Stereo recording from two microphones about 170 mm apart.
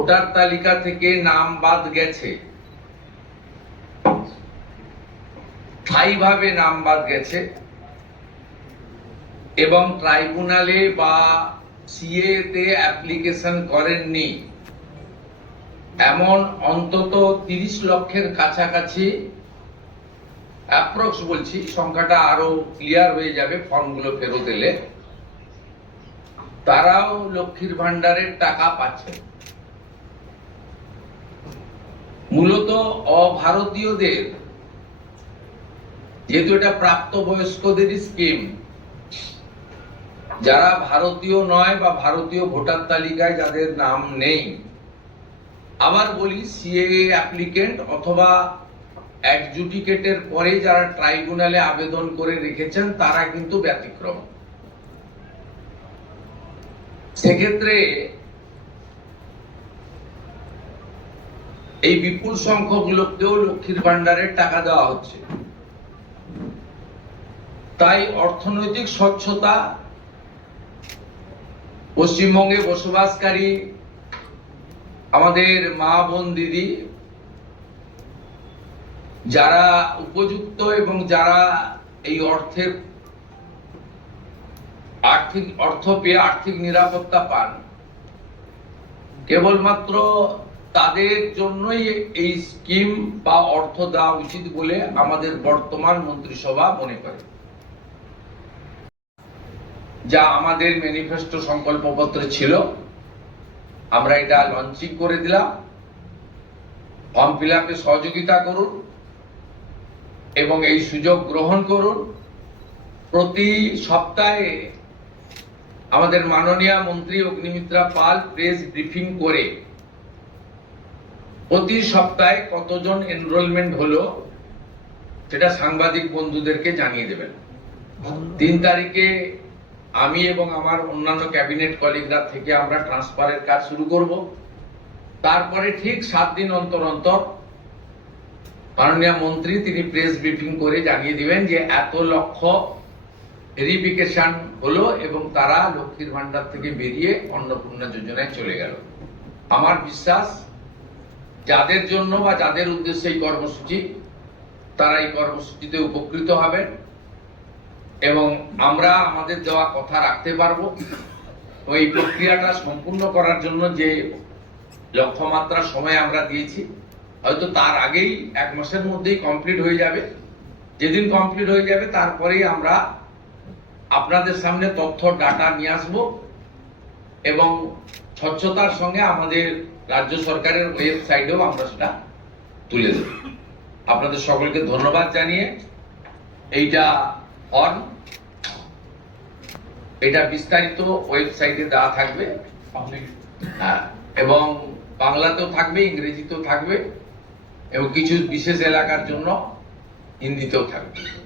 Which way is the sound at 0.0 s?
80° right.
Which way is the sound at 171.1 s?
75° right (ahead or behind).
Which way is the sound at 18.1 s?
75° right (ahead or behind).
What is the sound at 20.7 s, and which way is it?
Speech, 75° right (ahead or behind).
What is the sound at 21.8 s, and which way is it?
Speech, 60° right (ahead or behind).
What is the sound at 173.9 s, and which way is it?
A man's voice, 75° right (ahead or behind).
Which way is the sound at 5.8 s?
85° right.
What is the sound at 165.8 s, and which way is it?
A man's voice, 75° right (ahead or behind).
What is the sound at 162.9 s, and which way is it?
A man's voice, 75° right (ahead or behind).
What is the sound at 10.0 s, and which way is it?
Speech, 75° right (ahead or behind).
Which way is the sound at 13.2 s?
75° right (ahead or behind).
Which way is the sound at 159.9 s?
80° right.